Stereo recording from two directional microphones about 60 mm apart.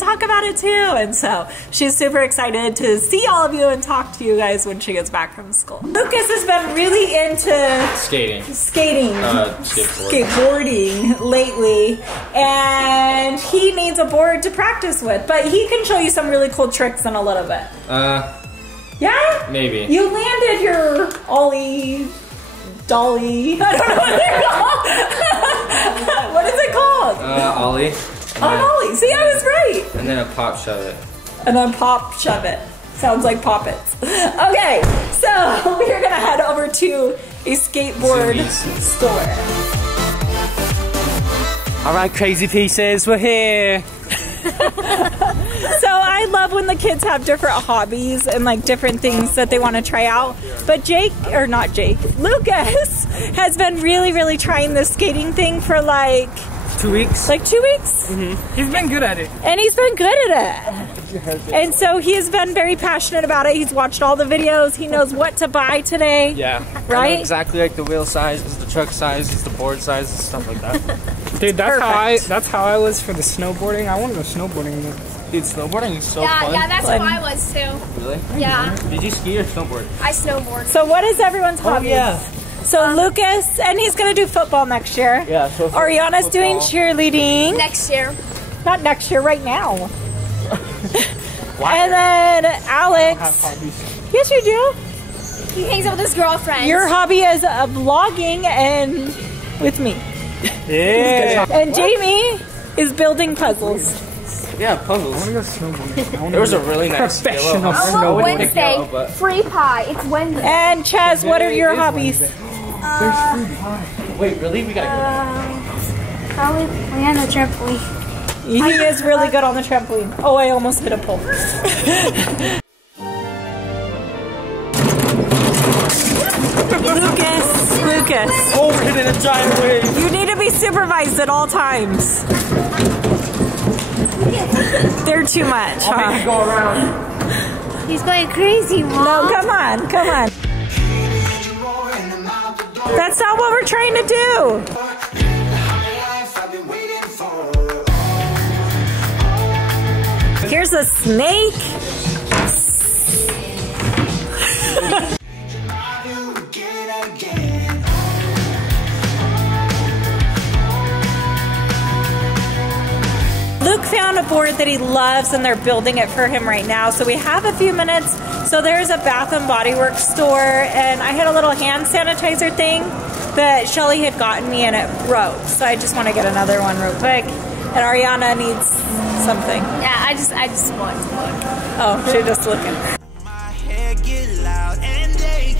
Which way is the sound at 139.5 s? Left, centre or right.
Right.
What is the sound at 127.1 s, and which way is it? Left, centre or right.
Music, right.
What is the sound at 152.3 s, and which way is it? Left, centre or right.
Music, left.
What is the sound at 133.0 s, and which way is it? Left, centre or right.
Clip-clop, right.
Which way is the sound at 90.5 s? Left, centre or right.
Left.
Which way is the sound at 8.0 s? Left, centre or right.
Left.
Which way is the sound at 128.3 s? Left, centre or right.
Left.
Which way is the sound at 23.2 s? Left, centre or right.
Left.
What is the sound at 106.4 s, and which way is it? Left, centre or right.
A woman's voice, left.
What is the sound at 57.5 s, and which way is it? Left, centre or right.
Speech, left.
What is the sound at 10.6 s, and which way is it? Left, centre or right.
A woman's voice, left.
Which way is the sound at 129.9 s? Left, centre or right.
Right.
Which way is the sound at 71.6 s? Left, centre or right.
Centre.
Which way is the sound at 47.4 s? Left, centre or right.
Left.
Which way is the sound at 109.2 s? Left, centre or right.
Centre.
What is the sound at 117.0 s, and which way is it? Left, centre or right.
Speech, left.